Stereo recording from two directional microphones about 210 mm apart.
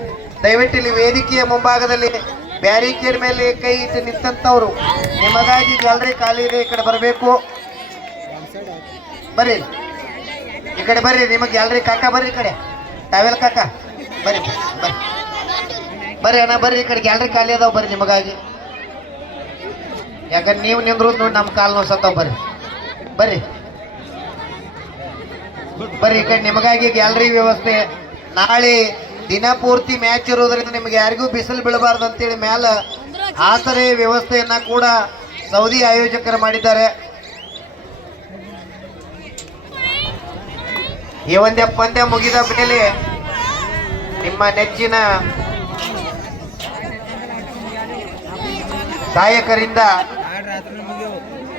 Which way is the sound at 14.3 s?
25° left (ahead or behind).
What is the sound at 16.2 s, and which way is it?
A man's voice, 20° right (ahead or behind).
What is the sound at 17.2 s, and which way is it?
A man's voice, 20° right (ahead or behind).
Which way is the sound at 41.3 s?
Centre (ahead or behind).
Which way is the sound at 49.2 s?
Centre (ahead or behind).